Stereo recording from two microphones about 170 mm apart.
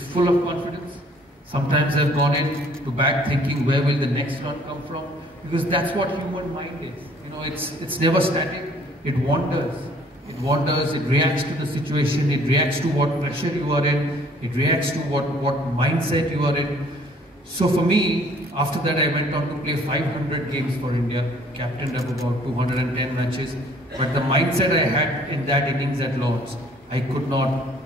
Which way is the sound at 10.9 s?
30° right (ahead or behind).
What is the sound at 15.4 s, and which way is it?
A man's voice, 30° right (ahead or behind).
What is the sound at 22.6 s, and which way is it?
A man's voice, 30° right (ahead or behind).